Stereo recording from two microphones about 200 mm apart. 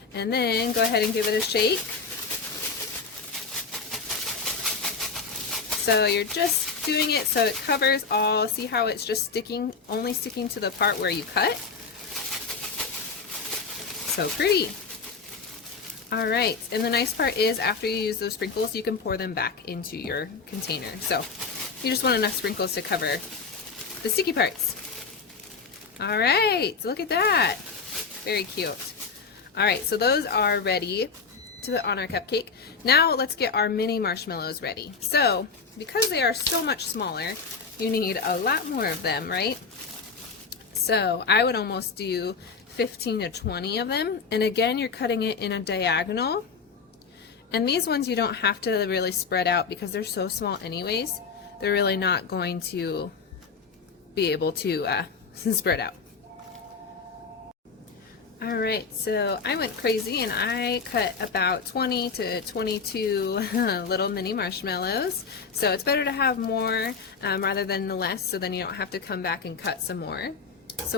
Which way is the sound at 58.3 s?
50° left (ahead or behind).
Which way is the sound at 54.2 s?
55° left (ahead or behind).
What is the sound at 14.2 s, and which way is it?
Speech, 55° left (ahead or behind).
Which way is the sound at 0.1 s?
55° left (ahead or behind).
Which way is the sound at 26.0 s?
55° left (ahead or behind).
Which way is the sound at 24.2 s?
55° left (ahead or behind).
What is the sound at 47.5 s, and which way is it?
A woman's voice, 55° left (ahead or behind).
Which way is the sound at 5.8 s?
55° left (ahead or behind).